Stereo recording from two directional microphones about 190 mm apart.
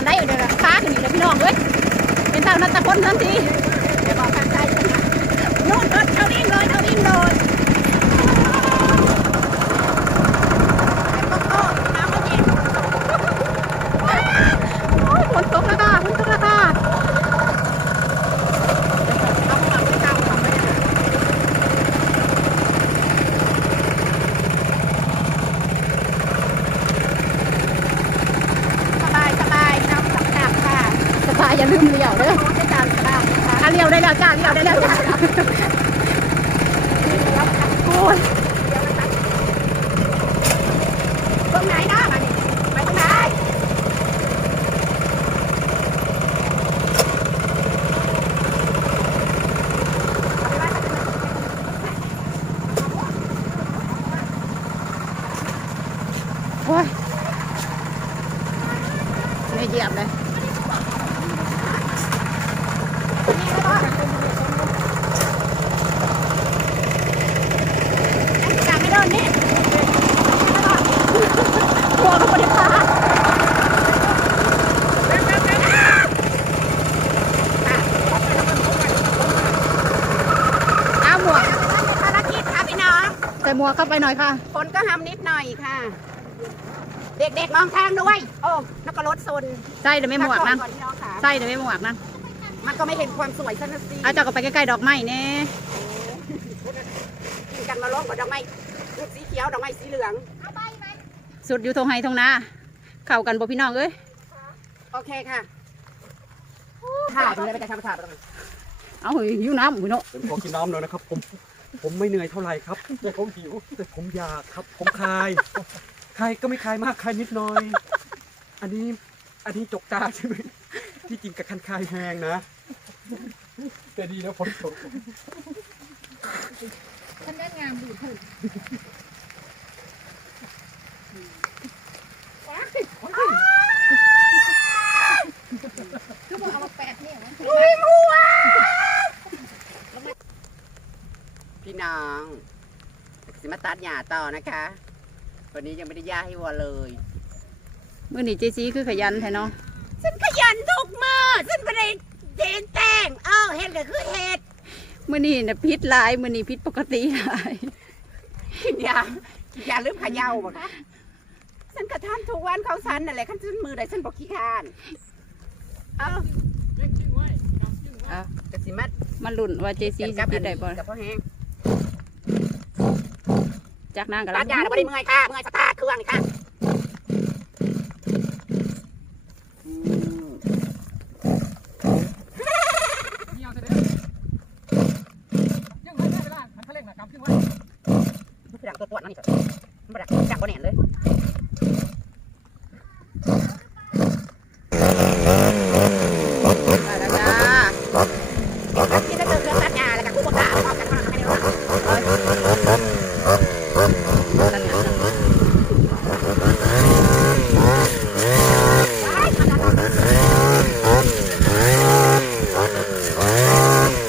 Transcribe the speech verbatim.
ได้อยู่เดี๋ยวฟ้าขึ้นอยู่เดี๋ยวพี่น้องเว้ยเป็นทางนัตตะพ้นทันทีเดี๋ยวบอกทางใจโน่นเอิดเอาดิ้นเลยเอาดิ้นเลยแต่โต๊ะน้ำก็เย็นโอ้ยฝนตกแล้วค่ะฝนตกแล้วค่ะอย่าลืมเลี้ยวเด้อได้การกระด้างนะคะอ่ะเลี้ยวได้แล้วจ้าเลี้ยวได้แล้วจ้าโอ้ยตรงไหนนะมาดิไปตรงไหนโอ้ยไม่เหยียบเลยใส่หมวกเข้าไปหน่อยค่ะฝนก็ห้ามนิดหน่อยค่ะเด็กๆมองทางด้วยโอ้แล้วก็รถโซนใช่แต่ไม่หมวกนั่นใช่แต่ไม่หมวกนั่นมันก็ไม่เห็นความสวยซะนะสิอาจจะก็ไปใกล้ๆดอกไม้เนี่ยกินกันมาล้อมกับดอกไม้ลูกสีเขียวดอกไม้สีเหลืองสุดอยู่ทงไฮทงนาเข้ากันบ่พี่น้องเอ้ยโอเคค่ะถ่ายไปเลยไปจะทำถ่ายไปตรงนั้นเอาหิวน้ำหิวเนาะผมขอกินน้ำหน่อยนะครับผมผมไม่เหนื่อยเท่าไหร่ครับแต่ผมหิวแต่ผมอยากครับผมคายคายก็ไม่คายมากคายนิดหน่อยอันนี้อันนี้จกตาใช่ไหมที่กินกับคันคายแห้งนะแต่ดีนะฝนตกท่านได้งามดีเถิดคือบอกเอามาแปดเนี่ยอุ้ยมัวพี่น้องสิมาตัดหญ้าต่อนะคะวันนี้ยังไม่ได้หญ้าให้วัวเลยเมื่อนี้เจซีคือขยันแท้เนาะฉันขยันทุกมื้อฉันไม่ได้เจนแต่งเออเห็ดก็คือเห็ดเมื่อนี้นะพิษลายเมื่อนี้พิษปกติลายกินยากินยาลืมขย่าบ่คะฉันกระท่านทุกวันเขาฉันนั่นแหละขั้นฉันมือได้ฉันบอกขี้คานเออเออกระสิมัดมันหลุ่นว่าเจซีจะกินได้บ่กับพ่อแห้งจากนั่งกันแล้วตัดยาแล้วไม่ได้เมื่อยค่ะเมื่อยสตาร์ทเครื่องนี่ค่ะดังตัวตัวนั่นนี่จ้ะมันดังดังบนแหนเลยได้แล้วจ้าตัดที่ได้เจอเครื่องตัดยาแล้วกับคู่ประกาศพร้อมกันมาให้ได้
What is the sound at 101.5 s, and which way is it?
Speech, centre (ahead or behind).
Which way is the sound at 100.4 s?
15° left (ahead or behind).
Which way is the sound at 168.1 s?
Centre (ahead or behind).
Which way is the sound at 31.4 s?
10° right (ahead or behind).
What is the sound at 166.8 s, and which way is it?
Clip-clop, 35° right (ahead or behind).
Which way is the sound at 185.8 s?
15° left (ahead or behind).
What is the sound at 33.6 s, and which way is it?
Speech, 5° right (ahead or behind).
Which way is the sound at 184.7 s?
Centre (ahead or behind).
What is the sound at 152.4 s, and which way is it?
A woman's voice, centre (ahead or behind).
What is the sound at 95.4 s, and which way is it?
Vehicle, 35° right (ahead or behind).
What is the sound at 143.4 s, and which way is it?
Speech, centre (ahead or behind).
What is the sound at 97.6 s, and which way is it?
Vehicle, centre (ahead or behind).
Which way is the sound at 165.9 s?
5° left (ahead or behind).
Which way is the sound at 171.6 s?
5° left (ahead or behind).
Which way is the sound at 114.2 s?
Centre (ahead or behind).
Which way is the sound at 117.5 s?
5° right (ahead or behind).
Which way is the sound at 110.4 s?
5° left (ahead or behind).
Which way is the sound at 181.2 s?
15° left (ahead or behind).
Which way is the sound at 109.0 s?
10° right (ahead or behind).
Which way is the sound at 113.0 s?
25° right (ahead or behind).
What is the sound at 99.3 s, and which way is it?
Speech, 5° left (ahead or behind).